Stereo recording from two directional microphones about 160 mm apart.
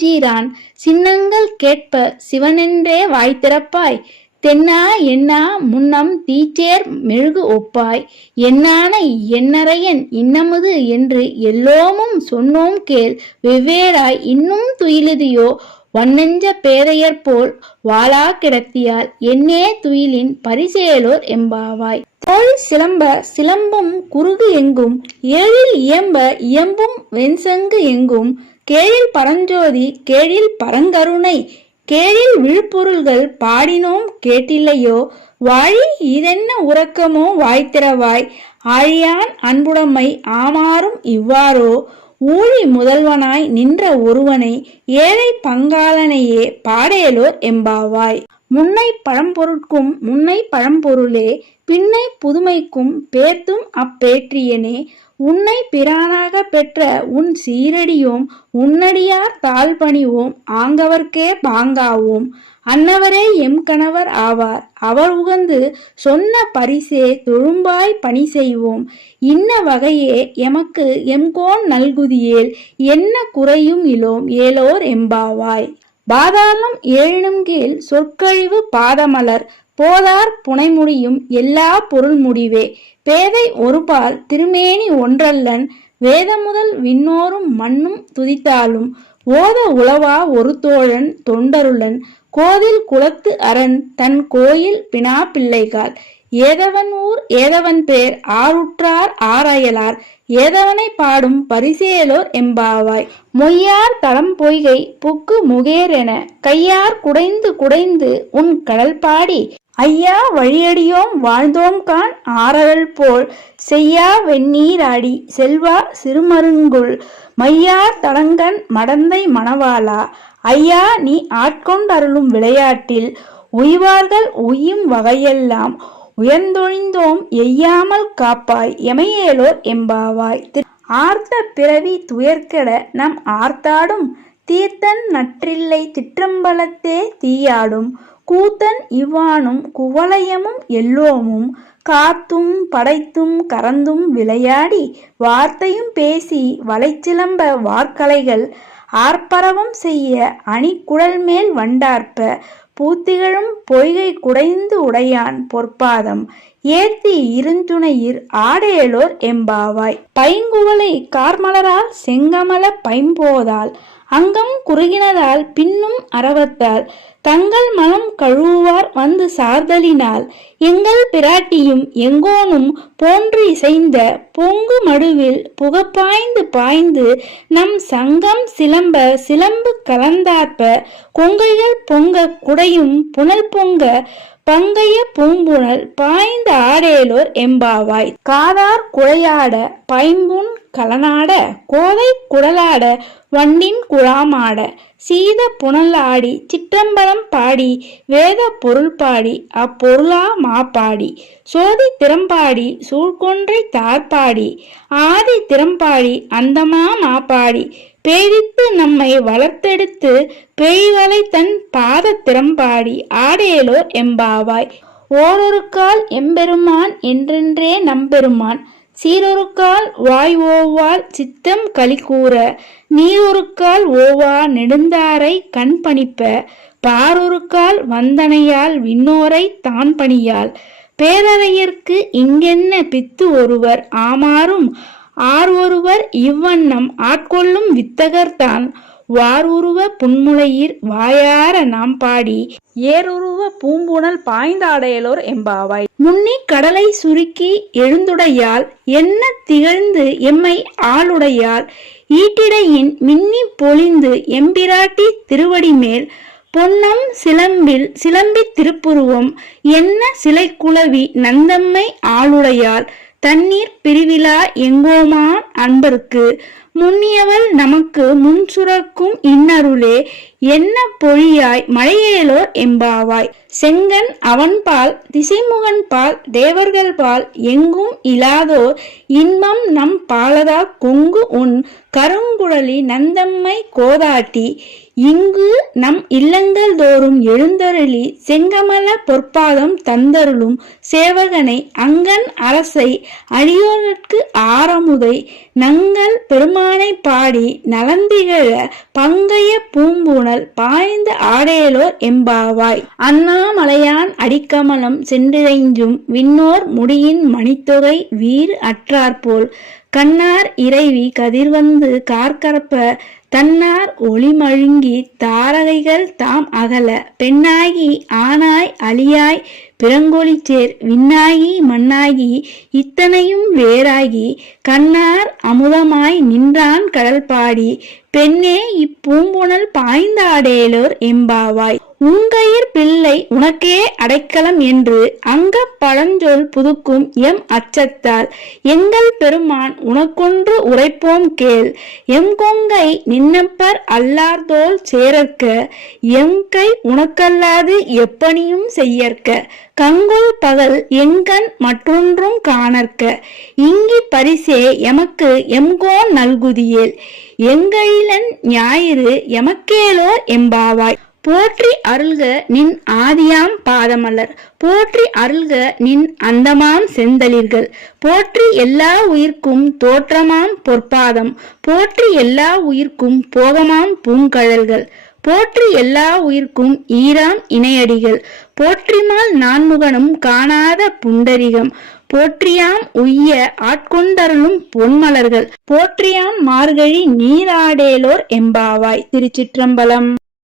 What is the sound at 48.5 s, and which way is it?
A woman's voice, 15° right (ahead or behind).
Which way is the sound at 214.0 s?
40° right (ahead or behind).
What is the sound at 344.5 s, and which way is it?
A woman's voice, 45° right (ahead or behind).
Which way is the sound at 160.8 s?
30° right (ahead or behind).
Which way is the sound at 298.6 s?
40° right (ahead or behind).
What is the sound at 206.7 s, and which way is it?
A woman's voice, 45° right (ahead or behind).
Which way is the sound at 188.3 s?
25° right (ahead or behind).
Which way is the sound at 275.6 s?
40° right (ahead or behind).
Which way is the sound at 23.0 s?
30° right (ahead or behind).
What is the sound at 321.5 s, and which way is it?
Speech, 45° right (ahead or behind).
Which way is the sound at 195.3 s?
35° right (ahead or behind).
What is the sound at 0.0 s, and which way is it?
A woman's voice, 30° right (ahead or behind).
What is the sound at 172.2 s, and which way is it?
A woman's voice, 30° right (ahead or behind).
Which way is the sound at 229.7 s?
45° right (ahead or behind).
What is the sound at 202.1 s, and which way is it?
A woman's voice, 45° right (ahead or behind).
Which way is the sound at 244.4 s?
30° right (ahead or behind).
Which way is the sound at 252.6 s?
40° right (ahead or behind).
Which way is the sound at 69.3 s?
30° right (ahead or behind).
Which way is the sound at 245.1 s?
30° right (ahead or behind).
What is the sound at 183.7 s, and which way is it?
A woman's voice, 45° right (ahead or behind).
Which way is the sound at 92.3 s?
25° right (ahead or behind).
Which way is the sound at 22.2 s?
25° right (ahead or behind).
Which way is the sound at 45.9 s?
40° right (ahead or behind).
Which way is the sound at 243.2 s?
25° right (ahead or behind).